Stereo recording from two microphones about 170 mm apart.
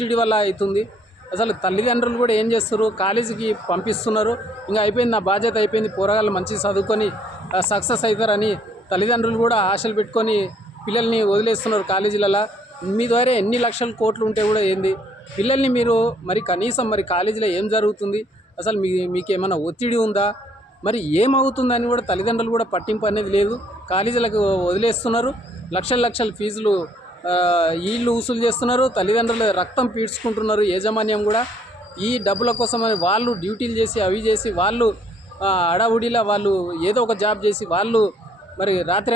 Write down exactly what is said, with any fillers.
Subsidy వల్ల అవుతుంది. అసలు తల్లిదండ్రులు కూడా ఏం చేస్తారు, కాలేజీకి పంపిస్తున్నారు, ఇంకా అయిపోయింది, నా బాధ్యత అయిపోయింది, పోరగాళ్ళు మంచిగా చదువుకొని సక్సెస్ అవుతారని తల్లిదండ్రులు కూడా ఆశలు పెట్టుకొని పిల్లల్ని వదిలేస్తున్నారు కాలేజీలలో. మీ ద్వారా ఎన్ని లక్షల కోట్లు ఉంటే కూడా ఏంది, పిల్లల్ని మీరు మరి కనీసం మరి కాలేజీలో ఏం జరుగుతుంది, అసలు మీ మీకు ఏమైనా ఒత్తిడి ఉందా, మరి ఏమవుతుందని కూడా తల్లిదండ్రులు కూడా పట్టింపు అనేది లేదు, కాలేజీలకు వదిలేస్తున్నారు. లక్షల లక్షల ఫీజులు వీళ్ళు వసూలు చేస్తున్నారు, తల్లిదండ్రుల రక్తం పీడ్చుకుంటున్నారు యాజమాన్యం కూడా. ఈ డబ్బుల కోసం అని వాళ్ళు డ్యూటీలు చేసి అవి చేసి వాళ్ళు అడావుడిలా వాళ్ళు ఏదో ఒక జాబ్ చేసి వాళ్ళు మరి రాత్రి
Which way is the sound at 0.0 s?
35° left (ahead or behind).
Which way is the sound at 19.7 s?
40° left (ahead or behind).